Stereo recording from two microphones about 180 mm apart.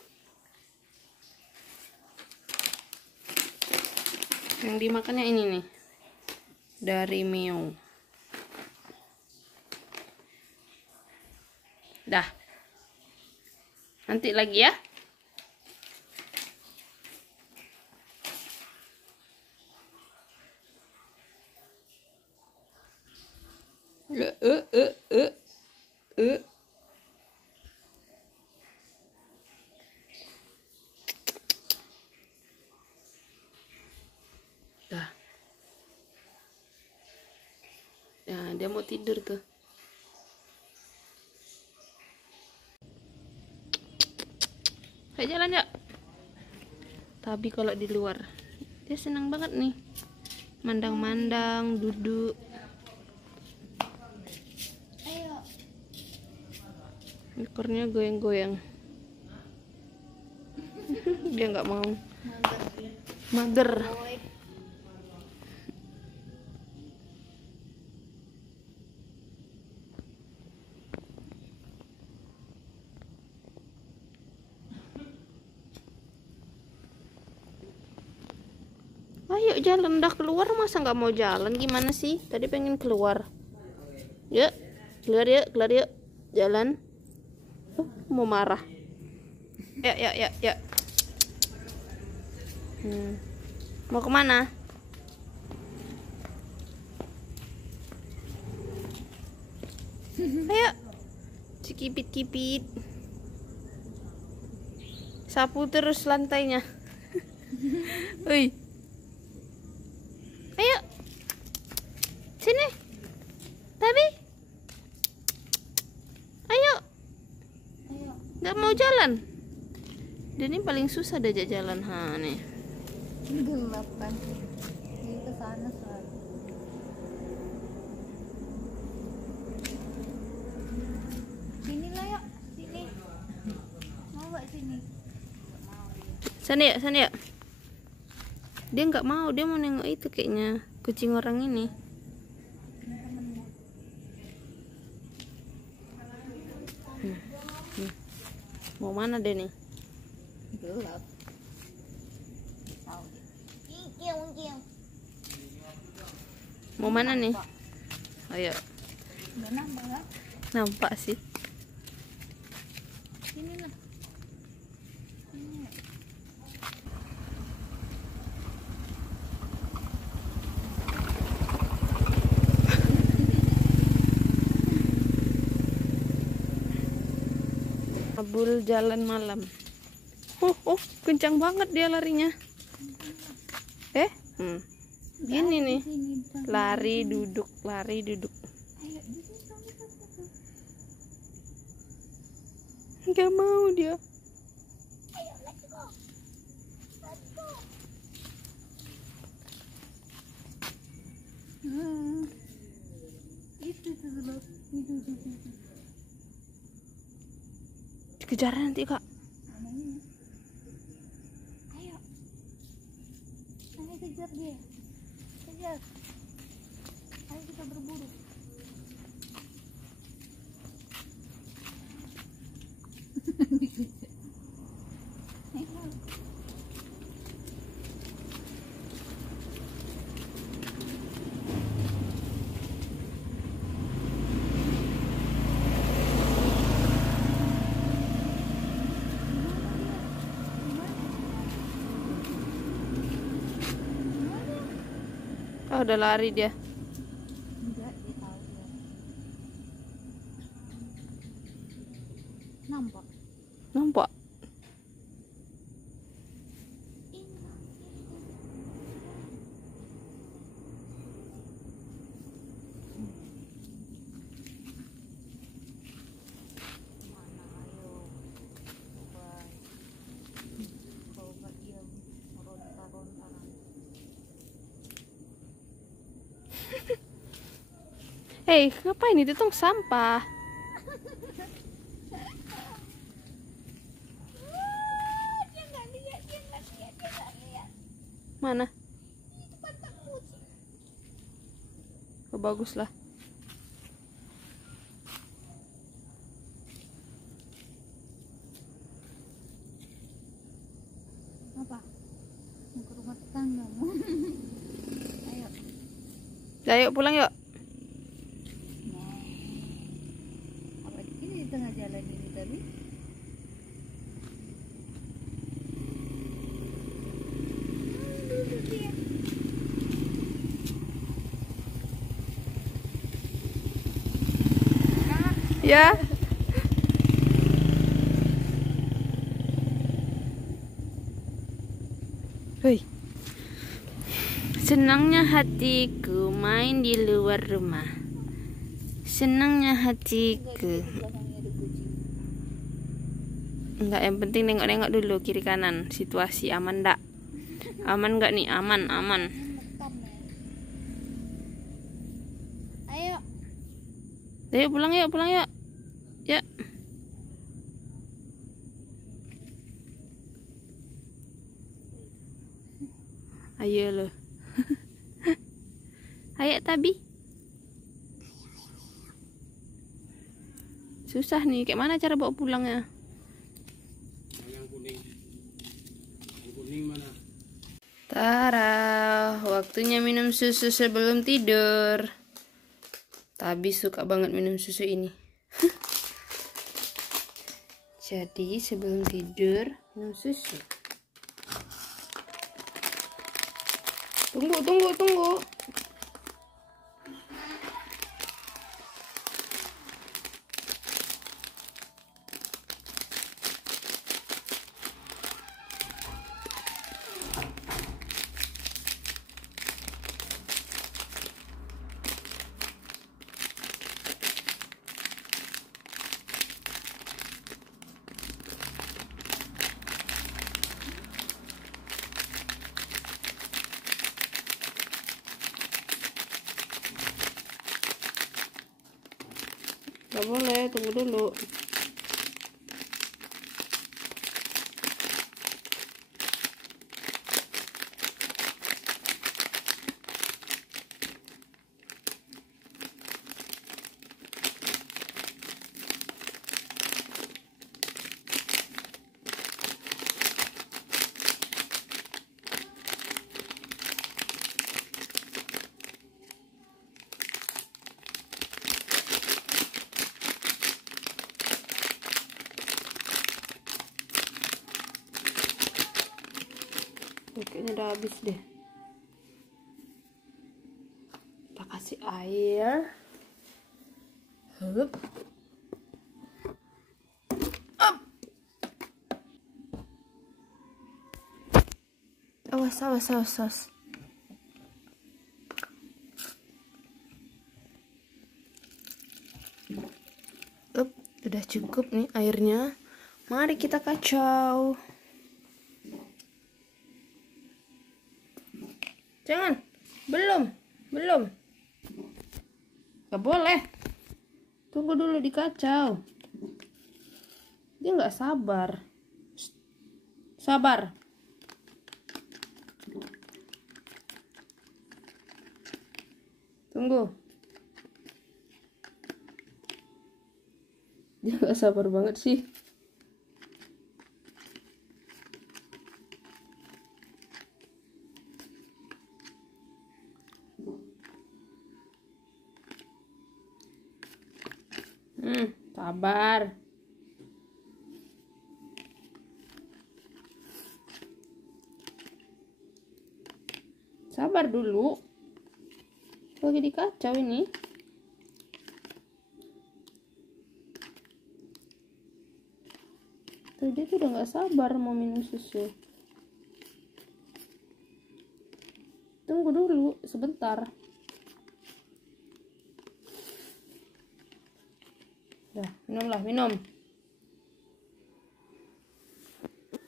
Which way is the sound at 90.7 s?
Centre (ahead or behind).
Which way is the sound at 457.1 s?
15° left (ahead or behind).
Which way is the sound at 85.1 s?
Centre (ahead or behind).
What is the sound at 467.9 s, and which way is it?
Speech, 15° left (ahead or behind).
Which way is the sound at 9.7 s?
20° right (ahead or behind).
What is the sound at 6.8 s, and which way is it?
A woman's voice, centre (ahead or behind).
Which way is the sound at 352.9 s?
25° right (ahead or behind).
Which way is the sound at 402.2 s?
15° right (ahead or behind).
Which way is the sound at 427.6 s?
5° right (ahead or behind).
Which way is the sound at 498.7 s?
5° right (ahead or behind).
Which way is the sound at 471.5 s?
5° right (ahead or behind).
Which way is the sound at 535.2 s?
10° right (ahead or behind).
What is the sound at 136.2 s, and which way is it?
Speech, centre (ahead or behind).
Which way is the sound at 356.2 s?
Centre (ahead or behind).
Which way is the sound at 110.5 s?
Centre (ahead or behind).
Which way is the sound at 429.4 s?
5° right (ahead or behind).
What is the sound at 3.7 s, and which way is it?
Typewriter, 40° right (ahead or behind).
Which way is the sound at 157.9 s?
Centre (ahead or behind).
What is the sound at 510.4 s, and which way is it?
Speech, centre (ahead or behind).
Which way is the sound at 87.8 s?
Centre (ahead or behind).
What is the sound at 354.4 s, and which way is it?
A woman's voice, centre (ahead or behind).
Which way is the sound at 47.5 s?
5° right (ahead or behind).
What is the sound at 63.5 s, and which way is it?
A woman's voice, 5° right (ahead or behind).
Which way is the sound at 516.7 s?
10° right (ahead or behind).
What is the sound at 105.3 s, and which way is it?
A woman's voice, centre (ahead or behind).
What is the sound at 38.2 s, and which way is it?
Speech, 10° left (ahead or behind).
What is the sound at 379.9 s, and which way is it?
Speech, centre (ahead or behind).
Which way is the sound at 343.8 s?
Centre (ahead or behind).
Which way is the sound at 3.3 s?
50° right (ahead or behind).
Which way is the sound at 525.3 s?
5° right (ahead or behind).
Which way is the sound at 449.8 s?
5° right (ahead or behind).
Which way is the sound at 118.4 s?
Centre (ahead or behind).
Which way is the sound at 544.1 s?
5° right (ahead or behind).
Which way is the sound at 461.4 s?
Centre (ahead or behind).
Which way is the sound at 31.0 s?
5° right (ahead or behind).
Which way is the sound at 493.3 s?
Centre (ahead or behind).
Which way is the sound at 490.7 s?
5° right (ahead or behind).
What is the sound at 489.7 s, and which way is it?
Water, 15° right (ahead or behind).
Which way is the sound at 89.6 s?
Centre (ahead or behind).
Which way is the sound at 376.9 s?
40° left (ahead or behind).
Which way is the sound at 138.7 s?
Centre (ahead or behind).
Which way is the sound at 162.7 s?
55° right (ahead or behind).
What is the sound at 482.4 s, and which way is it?
Speech, 5° right (ahead or behind).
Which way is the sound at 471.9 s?
5° left (ahead or behind).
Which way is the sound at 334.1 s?
Centre (ahead or behind).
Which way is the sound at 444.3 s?
5° right (ahead or behind).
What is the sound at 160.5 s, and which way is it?
Speech, centre (ahead or behind).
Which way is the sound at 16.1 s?
40° right (ahead or behind).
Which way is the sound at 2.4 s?
55° right (ahead or behind).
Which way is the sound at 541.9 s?
5° right (ahead or behind).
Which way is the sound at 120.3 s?
Centre (ahead or behind).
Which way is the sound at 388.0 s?
5° left (ahead or behind).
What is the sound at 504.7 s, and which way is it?
Speech, 5° right (ahead or behind).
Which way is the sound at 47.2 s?
5° right (ahead or behind).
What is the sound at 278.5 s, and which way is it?
Speech, centre (ahead or behind).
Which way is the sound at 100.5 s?
Centre (ahead or behind).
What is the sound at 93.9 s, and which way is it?
Speech, 5° right (ahead or behind).